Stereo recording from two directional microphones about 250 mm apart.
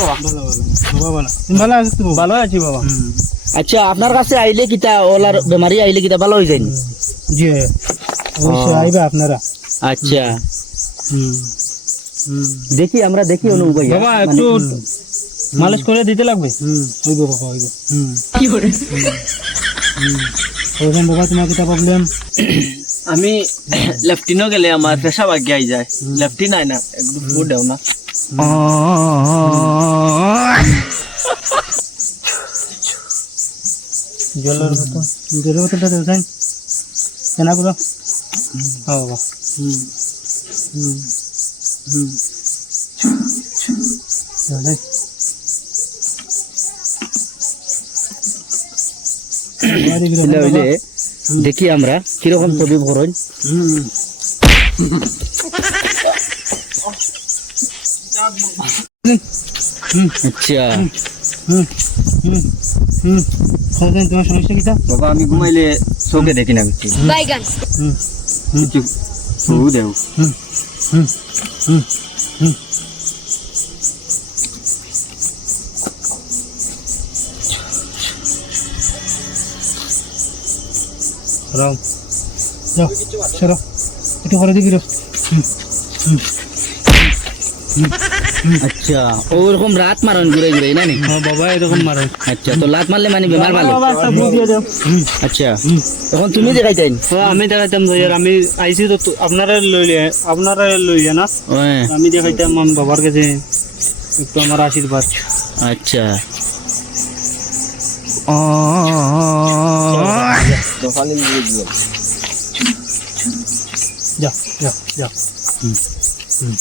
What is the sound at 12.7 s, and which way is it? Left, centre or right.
Speech, right.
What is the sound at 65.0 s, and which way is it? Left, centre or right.
Speech, right.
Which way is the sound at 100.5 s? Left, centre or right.
Centre.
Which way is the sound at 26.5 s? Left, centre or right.
Right.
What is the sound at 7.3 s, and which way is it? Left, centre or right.
Speech, right.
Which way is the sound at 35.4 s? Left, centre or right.
Centre.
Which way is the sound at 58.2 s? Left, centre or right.
Right.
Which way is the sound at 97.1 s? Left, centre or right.
Right.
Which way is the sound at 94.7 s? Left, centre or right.
Left.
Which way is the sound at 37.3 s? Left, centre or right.
Centre.